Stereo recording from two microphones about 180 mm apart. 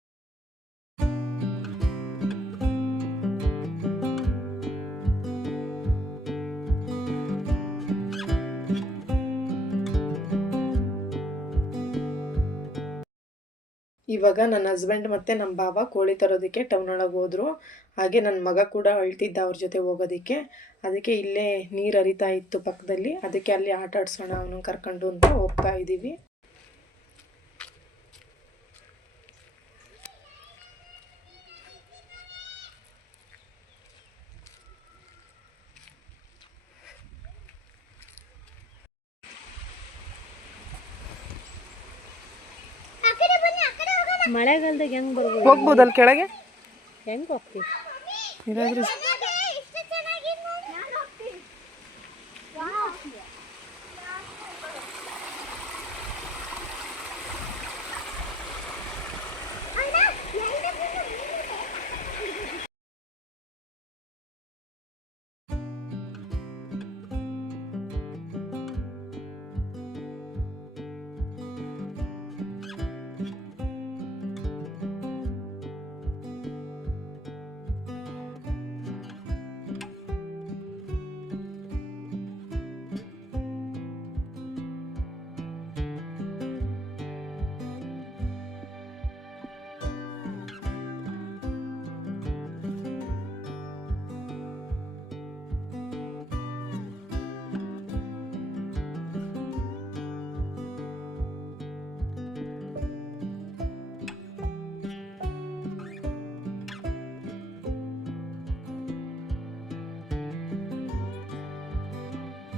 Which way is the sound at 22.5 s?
50° left (ahead or behind).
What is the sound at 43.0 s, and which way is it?
Children playing, 40° left (ahead or behind).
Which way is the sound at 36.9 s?
5° right (ahead or behind).